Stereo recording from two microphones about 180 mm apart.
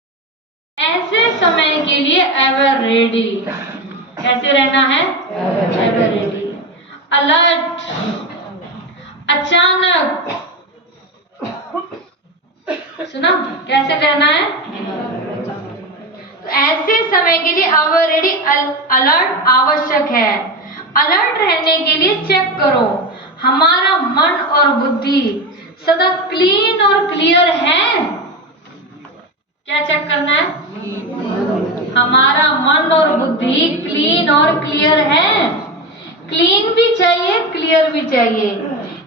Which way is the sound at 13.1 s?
75° left (ahead or behind).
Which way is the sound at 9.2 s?
85° left.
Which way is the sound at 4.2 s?
90° left.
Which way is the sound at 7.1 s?
90° left.